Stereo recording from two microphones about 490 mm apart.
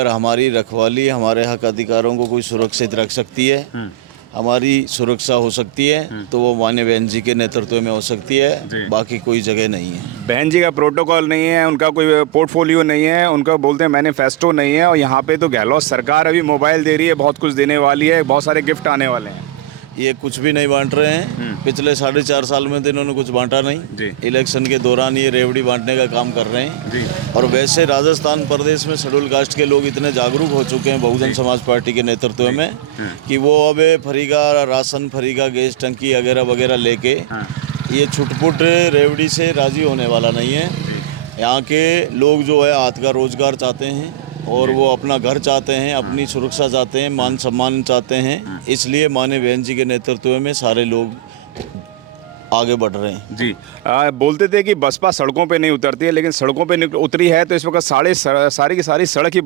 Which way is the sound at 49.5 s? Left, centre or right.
Right.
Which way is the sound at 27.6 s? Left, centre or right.
Right.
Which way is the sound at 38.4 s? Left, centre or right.
Right.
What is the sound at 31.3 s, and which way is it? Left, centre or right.
Speech, right.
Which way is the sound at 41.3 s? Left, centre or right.
Right.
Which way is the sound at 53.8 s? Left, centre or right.
Centre.